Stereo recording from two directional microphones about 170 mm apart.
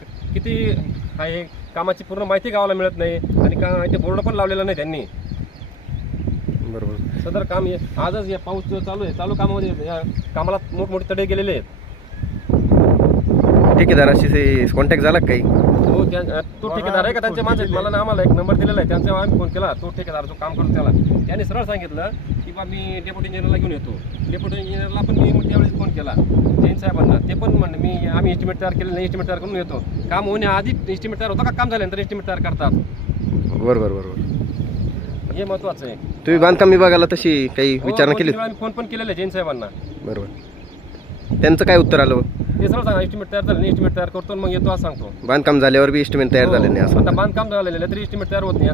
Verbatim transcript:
किती आहे कामाची पूर्ण माहिती गावाला मिळत नाही आणि का इथे बोर्ड पण लावलेला नाही त्यांनी. बरोबर. सदर काम आजच या पाऊस चालू आहे, चालू कामामध्ये या कामाला मोठमोठे तडे गेलेले आहेत. ठेकेदाराशी कॉन्टॅक्ट झाला काही? हो, तो ठेकेदार आहे का त्यांचे माणसं मला ना आम्हाला एक नंबर दिलेला आहे, त्यांचा आम्ही फोन केला. तो ठेकेदार जो काम करतो त्याला त्यांनी सरळ सांगितलं की बा मी डेप्युटी इंजिनियरला घेऊन येतो. डेप्युटी इंजिनियरला पण मी त्यावेळेस फोन केला जैन साहेबांना, ते पण म्हण मी आम्ही एस्टिमेट तयार केलं नाही, एस्टिमेट तयार करून येतो. काम होण्याआधी एस्टिमेट तयार होता का काम झाल्यानंतर एस्टिमेट तयार करतात? बरोबर बरोबर, हे महत्वाचं आहे. तुम्ही बांधकाम विभागाला तशी काही विचारणा केली? आम्ही फोन पण केलेला जैन साहेबांना. बरोबर. त्यांचं काय उत्तर आलं? ते सरळ सांगा एस्टिमेट तयार झालं नाही, एस्टिमेट तयार करतो मग येतो असं सांगतो. बांधकाम झाल्यावर बी एस्टिमेट तयार झालं नाही असं? आता बांधकाम झालेलं तरी एस्टिमेट तयार होत नाही.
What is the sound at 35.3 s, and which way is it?
Speech, 10° left (ahead or behind).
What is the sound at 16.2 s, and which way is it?
Speech, 10° left (ahead or behind).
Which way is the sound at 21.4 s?
10° left (ahead or behind).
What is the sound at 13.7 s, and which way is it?
Speech, 10° left (ahead or behind).